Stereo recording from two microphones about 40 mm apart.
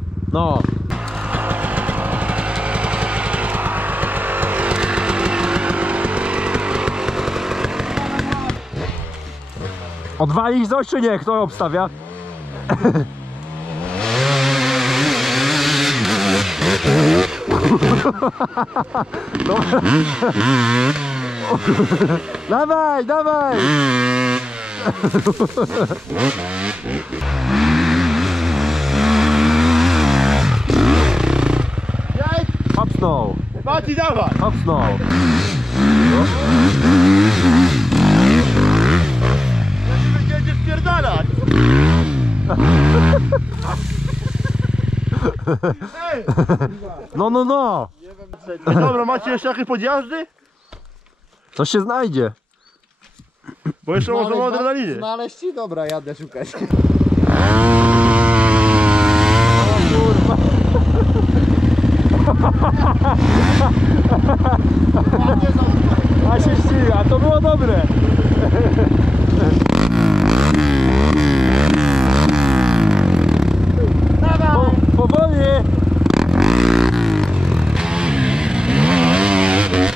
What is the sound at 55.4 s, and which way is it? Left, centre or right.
Speech, centre.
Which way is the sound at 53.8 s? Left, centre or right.
Right.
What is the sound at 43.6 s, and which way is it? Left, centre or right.
Vehicle, centre.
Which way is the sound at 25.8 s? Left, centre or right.
Right.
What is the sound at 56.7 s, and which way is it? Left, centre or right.
Speech, right.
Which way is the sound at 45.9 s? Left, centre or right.
Centre.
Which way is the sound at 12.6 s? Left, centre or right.
Centre.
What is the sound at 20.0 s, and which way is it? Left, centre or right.
Speech, centre.